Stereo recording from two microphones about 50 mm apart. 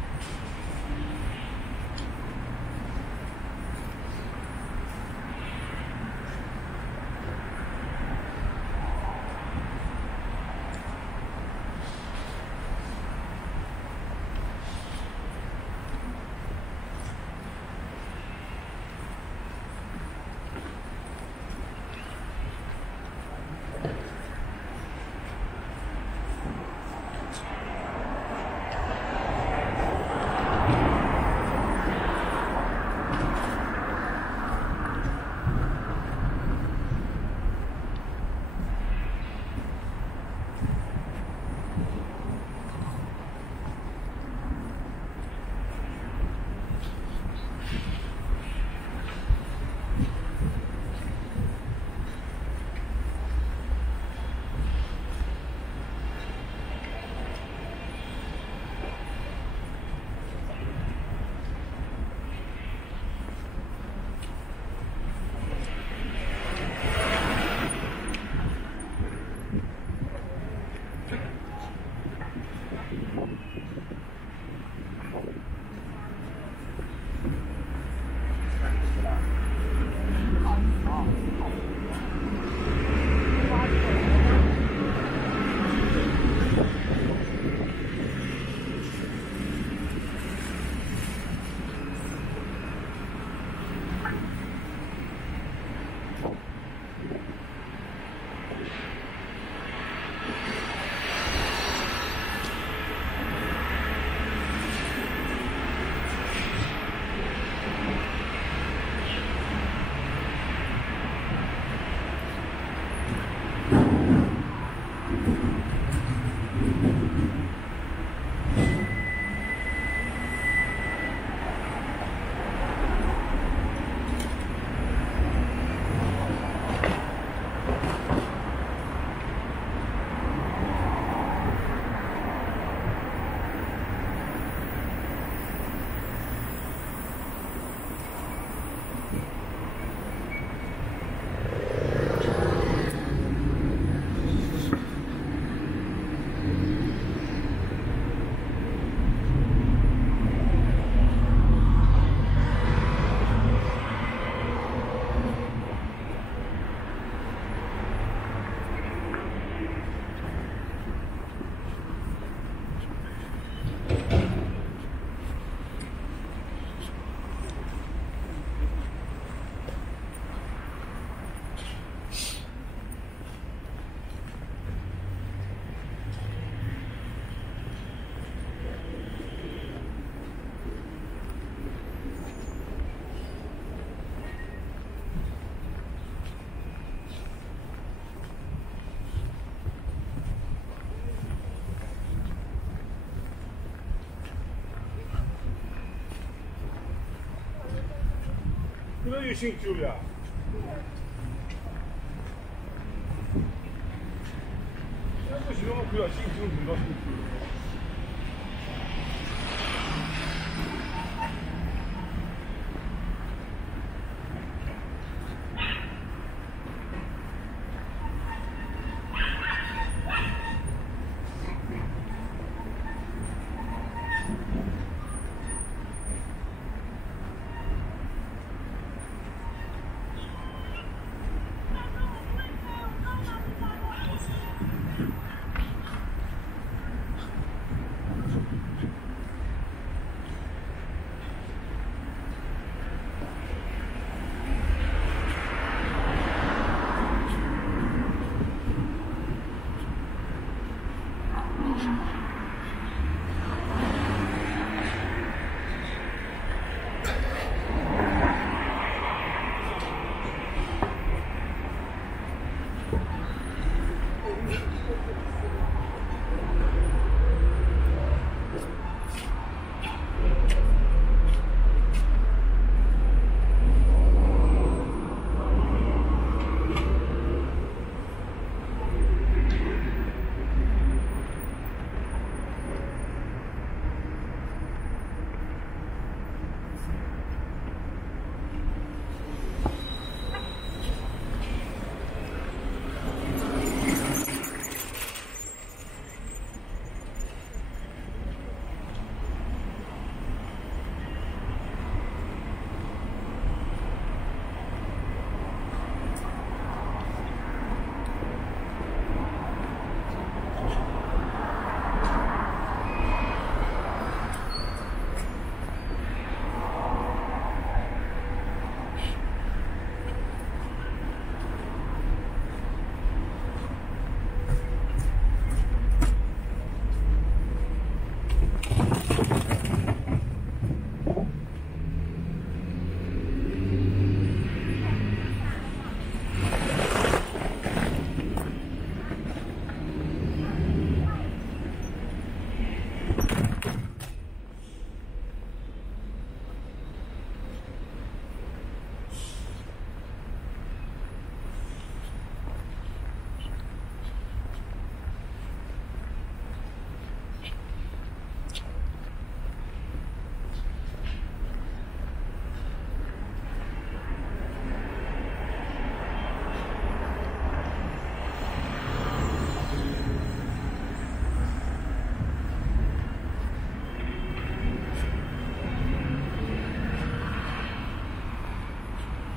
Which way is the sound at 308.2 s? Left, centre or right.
Centre.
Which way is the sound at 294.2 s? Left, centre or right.
Left.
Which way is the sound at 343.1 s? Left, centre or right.
Left.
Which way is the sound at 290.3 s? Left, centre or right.
Centre.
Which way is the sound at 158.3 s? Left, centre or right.
Centre.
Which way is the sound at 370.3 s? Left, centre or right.
Centre.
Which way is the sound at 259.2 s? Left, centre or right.
Centre.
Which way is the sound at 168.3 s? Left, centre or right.
Centre.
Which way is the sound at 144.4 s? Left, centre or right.
Centre.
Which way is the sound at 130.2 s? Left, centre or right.
Centre.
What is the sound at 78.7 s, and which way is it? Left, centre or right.
Vehicle, centre.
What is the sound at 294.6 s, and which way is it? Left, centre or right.
Dog, left.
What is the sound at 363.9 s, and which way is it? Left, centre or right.
Vehicle, centre.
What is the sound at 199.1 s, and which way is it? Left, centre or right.
Speech, centre.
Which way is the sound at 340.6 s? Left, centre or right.
Centre.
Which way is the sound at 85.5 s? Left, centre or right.
Left.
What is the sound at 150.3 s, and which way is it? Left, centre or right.
Vehicle, centre.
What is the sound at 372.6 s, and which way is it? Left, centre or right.
Vehicle, right.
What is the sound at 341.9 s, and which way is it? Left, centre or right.
Vehicle, centre.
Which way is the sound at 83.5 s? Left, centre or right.
Centre.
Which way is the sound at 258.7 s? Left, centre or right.
Right.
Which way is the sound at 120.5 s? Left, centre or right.
Centre.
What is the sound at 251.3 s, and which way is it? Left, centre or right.
Vehicle, centre.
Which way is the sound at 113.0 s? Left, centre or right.
Centre.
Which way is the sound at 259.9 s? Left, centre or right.
Centre.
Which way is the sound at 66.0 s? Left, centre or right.
Centre.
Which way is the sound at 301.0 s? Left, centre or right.
Centre.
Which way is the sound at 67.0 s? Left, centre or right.
Centre.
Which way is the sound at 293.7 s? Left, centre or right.
Centre.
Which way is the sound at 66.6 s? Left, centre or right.
Left.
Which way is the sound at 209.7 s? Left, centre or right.
Centre.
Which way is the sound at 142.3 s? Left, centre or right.
Centre.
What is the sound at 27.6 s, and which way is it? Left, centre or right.
Vehicle, centre.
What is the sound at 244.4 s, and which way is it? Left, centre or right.
Vehicle, centre.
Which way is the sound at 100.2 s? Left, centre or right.
Centre.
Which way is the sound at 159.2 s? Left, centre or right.
Centre.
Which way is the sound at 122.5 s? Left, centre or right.
Centre.